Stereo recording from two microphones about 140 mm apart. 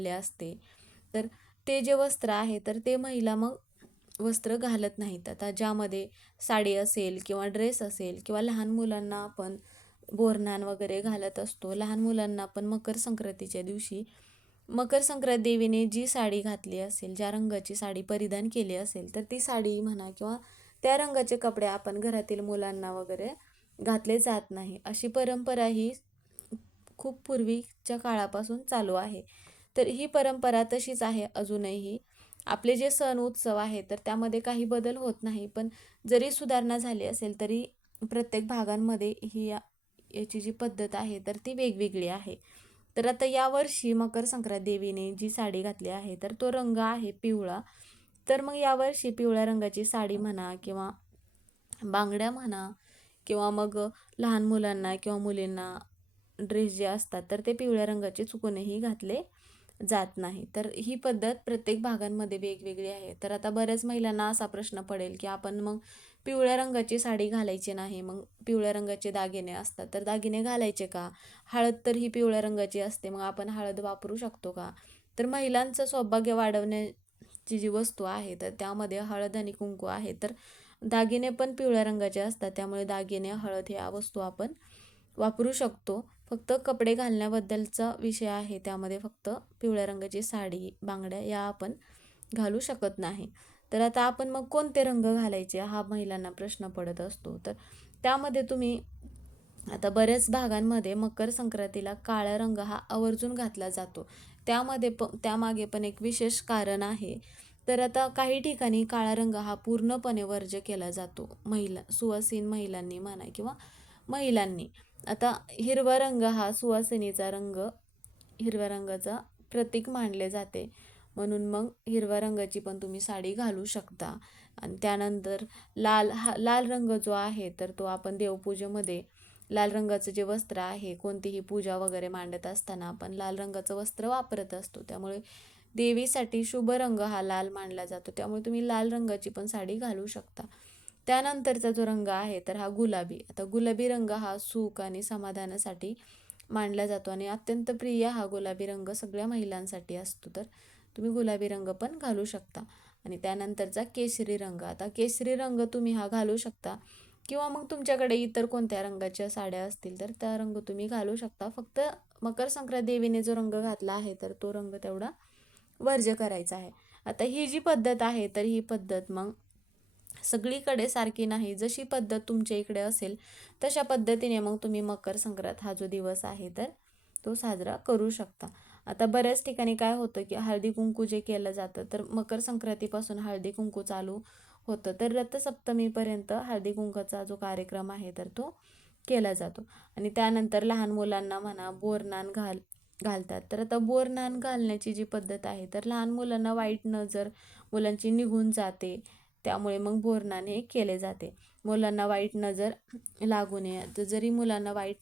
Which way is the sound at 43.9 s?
20° right (ahead or behind).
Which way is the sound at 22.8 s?
15° right (ahead or behind).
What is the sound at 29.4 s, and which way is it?
A woman's voice, 5° right (ahead or behind).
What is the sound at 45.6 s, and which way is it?
A woman's voice, 15° right (ahead or behind).